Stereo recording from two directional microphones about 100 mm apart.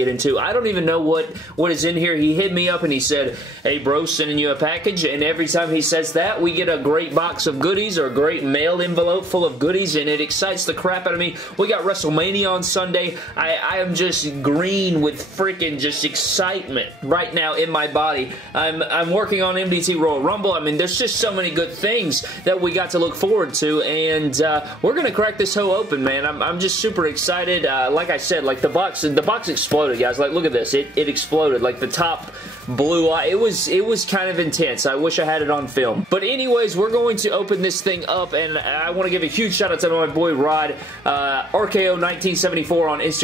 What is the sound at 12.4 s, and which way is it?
Speech, 30° right (ahead or behind).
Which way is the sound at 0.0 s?
35° right (ahead or behind).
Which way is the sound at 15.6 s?
45° right (ahead or behind).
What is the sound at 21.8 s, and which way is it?
A man's voice, 35° right (ahead or behind).